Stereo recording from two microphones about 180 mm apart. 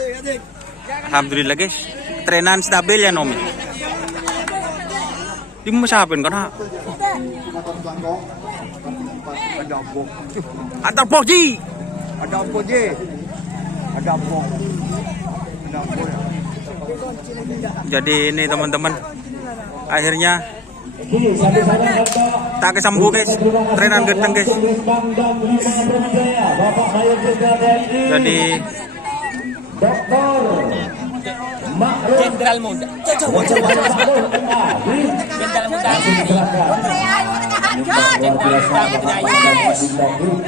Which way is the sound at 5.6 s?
5° right (ahead or behind).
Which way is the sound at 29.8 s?
55° right (ahead or behind).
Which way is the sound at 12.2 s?
75° right (ahead or behind).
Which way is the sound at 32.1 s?
55° right (ahead or behind).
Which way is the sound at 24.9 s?
45° right (ahead or behind).